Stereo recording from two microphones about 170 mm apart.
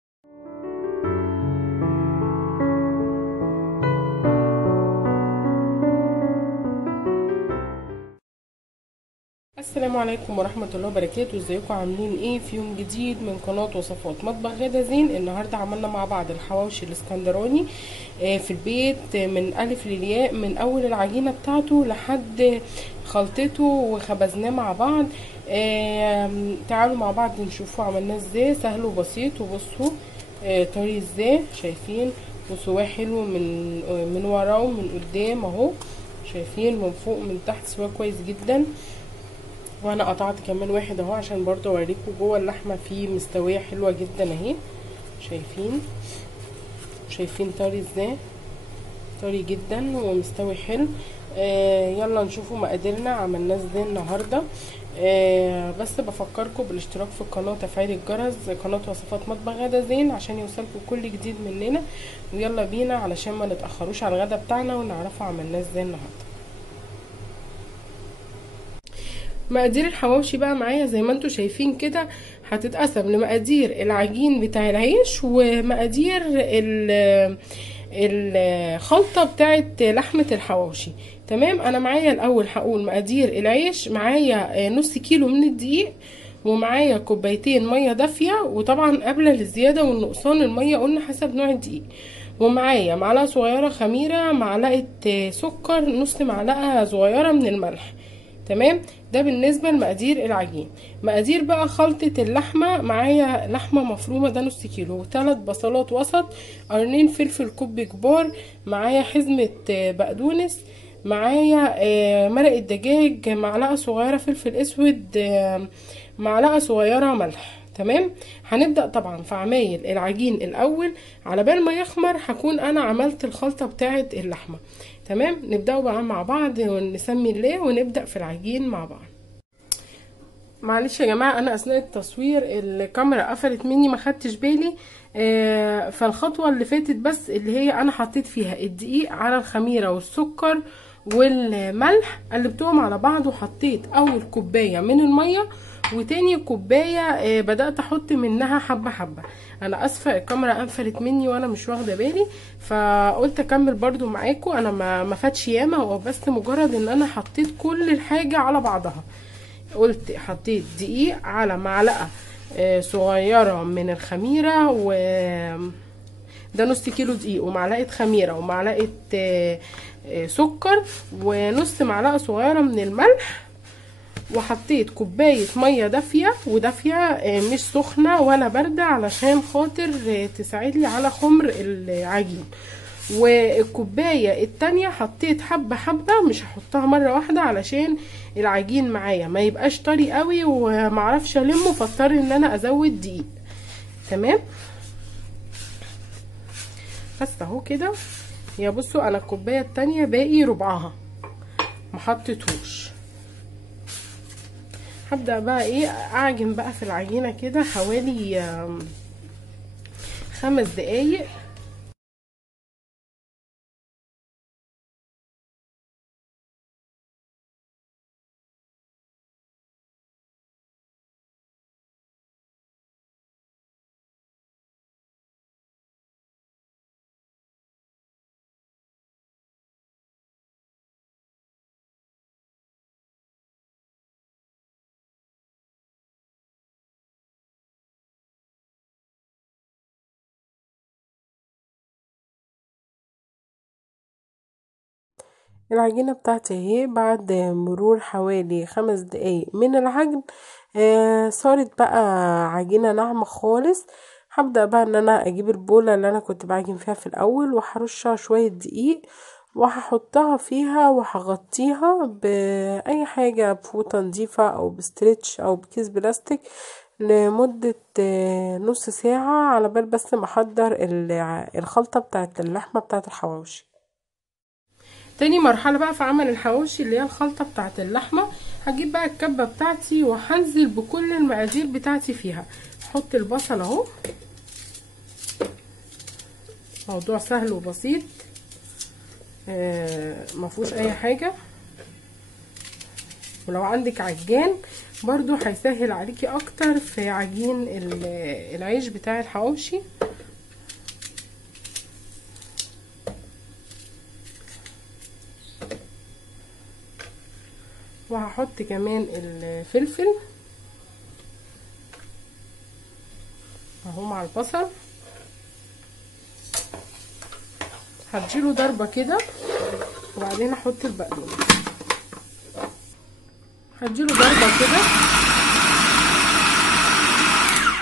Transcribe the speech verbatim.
السلام عليكم ورحمة الله وبركاته. ازيكم عاملين ايه في يوم جديد من قناة وصفات مطبخ غدا زين. النهاردة عملنا مع بعض الحواوشي الاسكندراني في البيت من الف للياء، من اول العجينة بتاعته لحد خلطته وخبزناه مع بعض. تعالوا مع بعض نشوفوا عملناه ازاي، سهل وبسيط. وبصوا طري ازاي، شايفين وسواه حلو من من ورا ومن قدام اهو، شايفين من فوق من تحت سواه كويس جدا. وانا قطعت كمان واحد اهو عشان برضه اوريكم جوه اللحمه فيه مستويه حلوه جدا اهي، شايفين شايفين طري ازاي، طري جدا ومستوي حلو. آه يلا نشوفوا مقاديرنا عملناه ازاي النهارده. آه بس بفكركم بالاشتراك في القناه وتفعيل الجرس، قناه وصفات مطبخ غدا زين، عشان يوصلكم كل جديد مننا. ويلا بينا علشان ما نتاخروش على الغدا بتاعنا ونعرفوا عملناه ازاي النهارده. مقادير الحواوشي بقى معايا زي ما انتم شايفين كده، هتتقسم لمقادير العجين بتاع العيش ومقادير الخلطه بتاعه لحمه الحواوشي. تمام، انا معايا الاول هقول مقادير العيش. معايا نص كيلو من الدقيق، ومعايا كوبايتين ميه دافيه، وطبعا قابله للزياده والنقصان الميه قلنا حسب نوع الدقيق. ومعايا معلقه صغيره خميره، معلقه سكر، نص معلقه صغيره من الملح. تمام، ده بالنسبه لمقادير العجين. مقادير بقى خلطه اللحمه، معايا لحمه مفرومه ده نص كيلو، وثلاث بصلات وسط، قرنين فلفل كوب كبار، معايا حزمه بقدونس، معايا مرق الدجاج، معلقه صغيره فلفل اسود، معلقه صغيره ملح. تمام، هنبدا طبعا في عمايل العجين الاول. على بال ما يخمر هكون انا عملت الخلطه بتاعه اللحمه. تمام، نبداوا بقى مع بعض ونسمي الله ونبدا في العجين مع بعض. معلش يا جماعه، انا اثناء التصوير الكاميرا قفلت مني ما خدتش بالي. آه فالخطوه اللي فاتت بس اللي هي انا حطيت فيها الدقيق على الخميره والسكر والملح، قلبتهم على بعض، وحطيت اول كوبايه من الميه، وتاني كوبايه آه بدات احط منها حبه حبه. انا اسفه الكاميرا قفلت مني وانا مش واخده بالي، فقلت اكمل برضو معاكم. انا ما ما فاتش ياما، هو بس مجرد ان انا حطيت كل الحاجه على بعضها. قلت حطيت دقيق على معلقه آه صغيره من الخميره، و ده نص كيلو دقيق، ومعلقه خميره، ومعلقه آه آه سكر، ونص معلقه صغيره من الملح. وحطيت كوبايه ميه دافيه، ودافيه مش سخنه ولا بارده، علشان خاطر تساعد لي على خمر العجين. والكوبايه التانية حطيت حبه حبه، مش هحطها مره واحده علشان العجين معايا ما يبقاش طري قوي ومعرفش المه، فاضطر ان انا ازود دقيق. تمام بس اهو كده. يا بصوا انا الكوبايه التانية باقي ربعها ما حطيتهوش. هبدا بقى ايه اعجن بقى في العجينه كده حوالي خمس دقايق. العجينه بتاعتي اهي بعد مرور حوالي خمس دقايق من العجن آه صارت بقى عجينه ناعمه خالص. هبدا بقى ان انا اجيب البوله اللي انا كنت بعجن فيها في الاول، وهرشها شويه دقيق وهحطها فيها وهغطيها باي حاجه، بفوطه نظيفه او بستريتش او بكيس بلاستيك لمده آه نص ساعه، على بال بس ما احضر الخلطه بتاعت اللحمه بتاعت الحواوشي. تاني مرحله بقى في عمل الحواوشي اللي هي الخلطه بتاعت اللحمه. هجيب بقى الكبه بتاعتي وهنزل بكل المقادير بتاعتي فيها. احط البصل اهو، موضوع سهل وبسيط آه مفيهوش اي حاجه، ولو عندك عجان برضو هيسهل عليكي اكتر في عجين العيش بتاع الحواوشي. وهحط كمان الفلفل اهو مع البصل، هديله ضربه كده وبعدين احط البقدونس، هديله ضربه كده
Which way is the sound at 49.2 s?
Centre (ahead or behind).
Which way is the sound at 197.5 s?
10° right (ahead or behind).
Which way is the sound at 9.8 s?
Centre (ahead or behind).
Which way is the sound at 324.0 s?
Centre (ahead or behind).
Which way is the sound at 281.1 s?
10° right (ahead or behind).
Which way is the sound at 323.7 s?
10° left (ahead or behind).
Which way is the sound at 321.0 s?
5° left (ahead or behind).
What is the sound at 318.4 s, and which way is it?
Speech, 20° left (ahead or behind).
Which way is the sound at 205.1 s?
10° right (ahead or behind).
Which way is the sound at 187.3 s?
Centre (ahead or behind).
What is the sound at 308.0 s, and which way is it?
Speech, 15° left (ahead or behind).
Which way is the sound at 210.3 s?
Centre (ahead or behind).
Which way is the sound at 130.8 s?
Centre (ahead or behind).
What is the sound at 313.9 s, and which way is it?
Speech, 5° left (ahead or behind).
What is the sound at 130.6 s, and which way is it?
A woman's voice, 20° left (ahead or behind).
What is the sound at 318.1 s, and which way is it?
A woman's voice, 5° left (ahead or behind).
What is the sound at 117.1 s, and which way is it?
Speech, centre (ahead or behind).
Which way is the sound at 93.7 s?
5° left (ahead or behind).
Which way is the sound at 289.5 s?
15° left (ahead or behind).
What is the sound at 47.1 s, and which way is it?
Speech, centre (ahead or behind).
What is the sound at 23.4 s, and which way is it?
Speech, centre (ahead or behind).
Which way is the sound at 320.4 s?
15° left (ahead or behind).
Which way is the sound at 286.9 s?
15° left (ahead or behind).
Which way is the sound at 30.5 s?
Centre (ahead or behind).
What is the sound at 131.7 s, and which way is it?
Speech, 30° right (ahead or behind).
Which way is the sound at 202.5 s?
Centre (ahead or behind).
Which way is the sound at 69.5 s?
Centre (ahead or behind).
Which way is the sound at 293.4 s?
10° left (ahead or behind).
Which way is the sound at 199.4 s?
5° left (ahead or behind).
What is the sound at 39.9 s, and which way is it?
Speech, centre (ahead or behind).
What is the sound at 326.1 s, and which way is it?
Vehicle, centre (ahead or behind).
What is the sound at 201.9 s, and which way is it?
A woman's voice, centre (ahead or behind).